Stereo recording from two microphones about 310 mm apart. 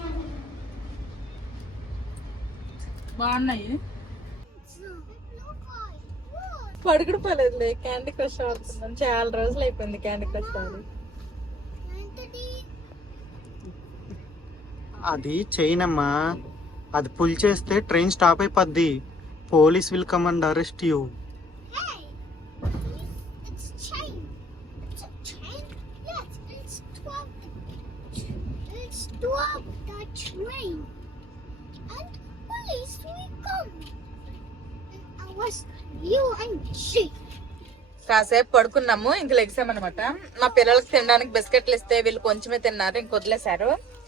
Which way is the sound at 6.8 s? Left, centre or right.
Centre.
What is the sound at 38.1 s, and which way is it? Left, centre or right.
A woman's voice, centre.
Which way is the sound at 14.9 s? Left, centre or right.
Centre.